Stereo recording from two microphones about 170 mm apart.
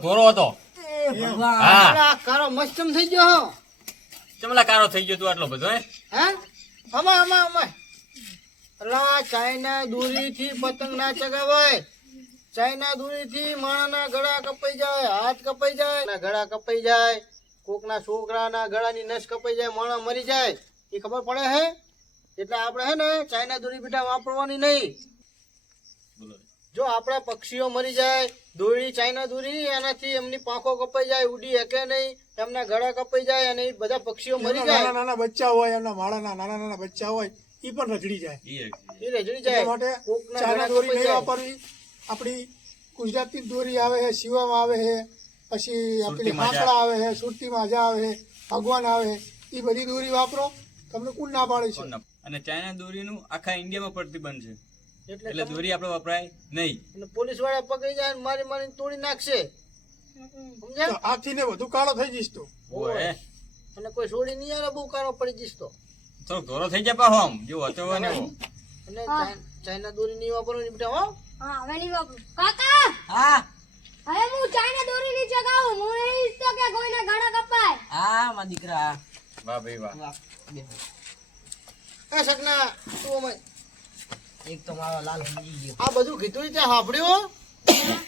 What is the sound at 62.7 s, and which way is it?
A man's voice, 5° left (ahead or behind).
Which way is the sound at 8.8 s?
15° right (ahead or behind).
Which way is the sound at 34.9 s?
15° right (ahead or behind).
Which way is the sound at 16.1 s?
Centre (ahead or behind).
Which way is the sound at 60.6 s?
5° right (ahead or behind).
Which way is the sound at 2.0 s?
10° right (ahead or behind).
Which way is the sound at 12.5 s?
15° right (ahead or behind).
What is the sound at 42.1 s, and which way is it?
A man's voice, 20° right (ahead or behind).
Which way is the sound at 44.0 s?
20° right (ahead or behind).